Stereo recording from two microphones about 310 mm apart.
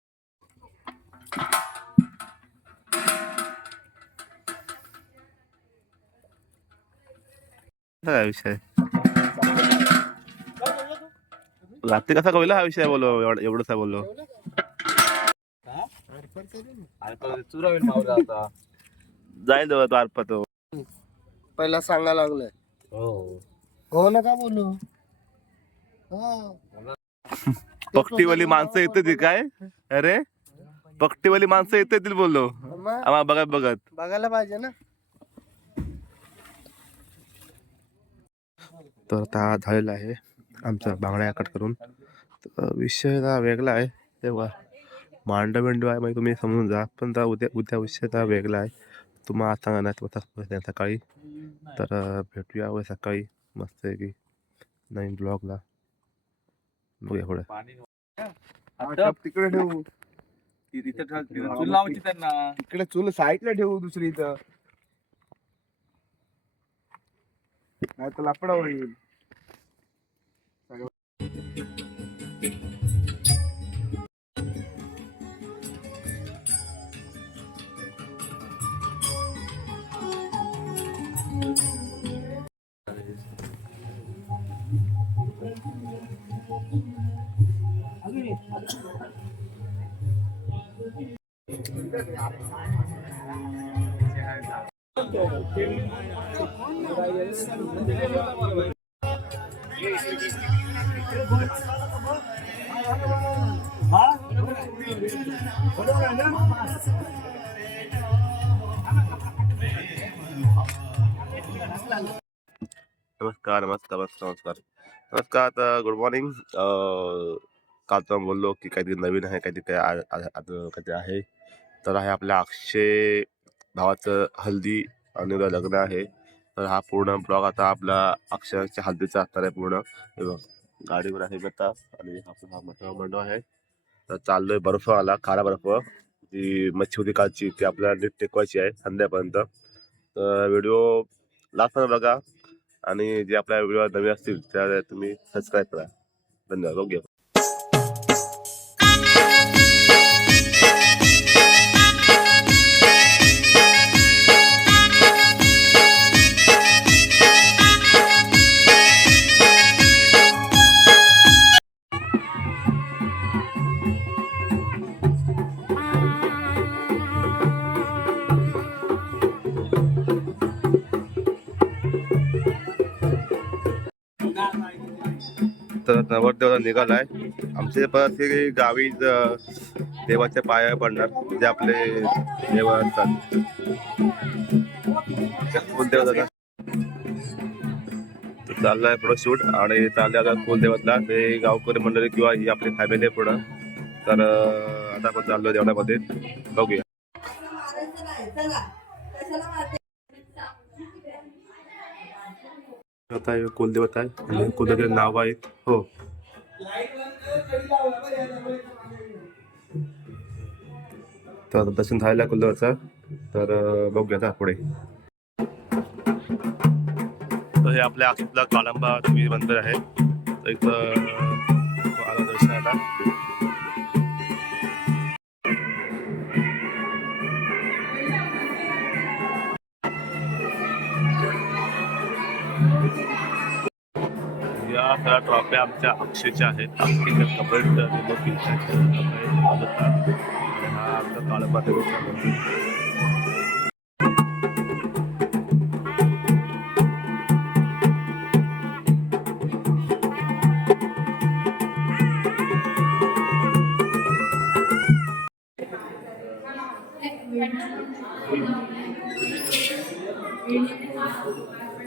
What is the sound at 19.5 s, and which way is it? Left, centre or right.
Speech, centre.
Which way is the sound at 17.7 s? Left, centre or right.
Centre.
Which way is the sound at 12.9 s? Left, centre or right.
Right.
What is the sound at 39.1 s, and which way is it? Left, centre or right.
Speech, centre.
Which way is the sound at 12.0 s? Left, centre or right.
Centre.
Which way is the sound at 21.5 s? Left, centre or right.
Centre.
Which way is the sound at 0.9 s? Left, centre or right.
Centre.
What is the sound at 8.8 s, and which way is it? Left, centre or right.
Music, centre.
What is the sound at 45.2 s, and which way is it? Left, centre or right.
Speech, centre.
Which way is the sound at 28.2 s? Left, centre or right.
Centre.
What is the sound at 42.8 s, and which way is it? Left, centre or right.
Speech, centre.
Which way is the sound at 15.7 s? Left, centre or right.
Left.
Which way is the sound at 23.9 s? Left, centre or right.
Centre.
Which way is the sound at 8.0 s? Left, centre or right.
Centre.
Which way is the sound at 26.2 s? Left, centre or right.
Left.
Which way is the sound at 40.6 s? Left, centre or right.
Centre.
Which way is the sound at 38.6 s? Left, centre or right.
Centre.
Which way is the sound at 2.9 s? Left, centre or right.
Centre.